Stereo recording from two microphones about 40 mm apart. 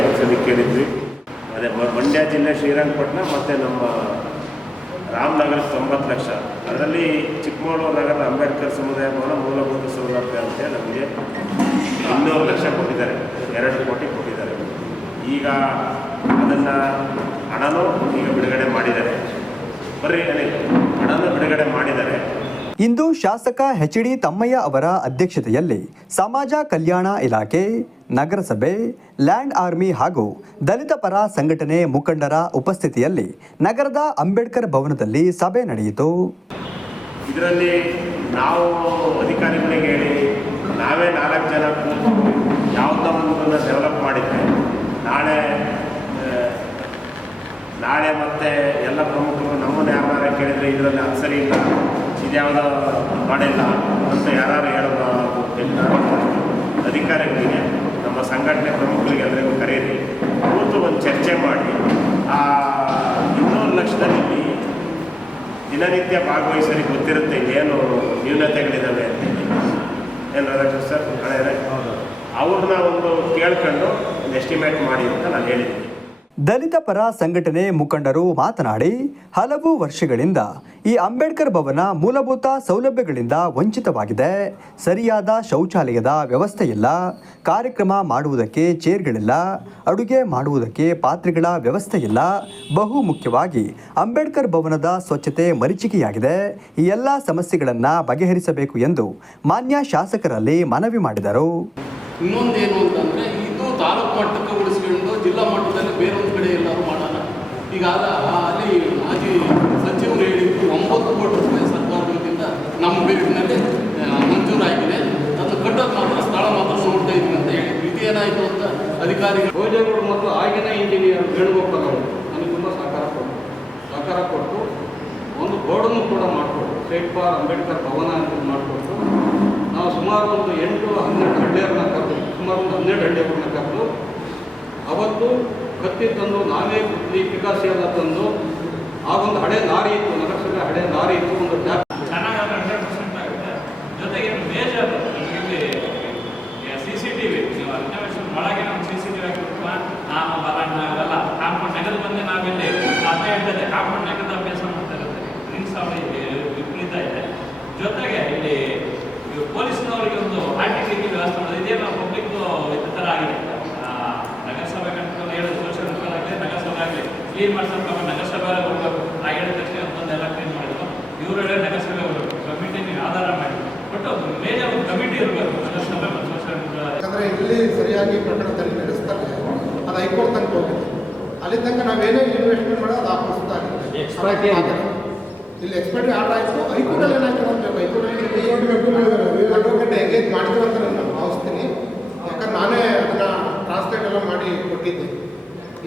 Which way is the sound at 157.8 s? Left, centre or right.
Centre.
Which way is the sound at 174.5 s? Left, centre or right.
Centre.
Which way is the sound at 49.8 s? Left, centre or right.
Centre.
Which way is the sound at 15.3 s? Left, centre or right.
Centre.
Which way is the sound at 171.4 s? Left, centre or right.
Centre.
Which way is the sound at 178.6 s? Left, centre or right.
Centre.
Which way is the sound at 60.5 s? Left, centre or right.
Centre.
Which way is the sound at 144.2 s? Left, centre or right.
Centre.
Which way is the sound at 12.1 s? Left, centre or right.
Centre.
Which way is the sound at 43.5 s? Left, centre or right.
Centre.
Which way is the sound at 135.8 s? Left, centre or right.
Centre.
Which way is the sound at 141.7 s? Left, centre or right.
Centre.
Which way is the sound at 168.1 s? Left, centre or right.
Centre.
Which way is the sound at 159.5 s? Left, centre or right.
Centre.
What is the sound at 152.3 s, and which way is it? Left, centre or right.
Music, centre.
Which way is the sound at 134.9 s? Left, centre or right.
Centre.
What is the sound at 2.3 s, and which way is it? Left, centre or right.
A man's voice, centre.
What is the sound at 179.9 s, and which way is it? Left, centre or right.
A man's voice, centre.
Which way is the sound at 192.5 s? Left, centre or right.
Centre.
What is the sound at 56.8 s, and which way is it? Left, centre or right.
A man's voice, centre.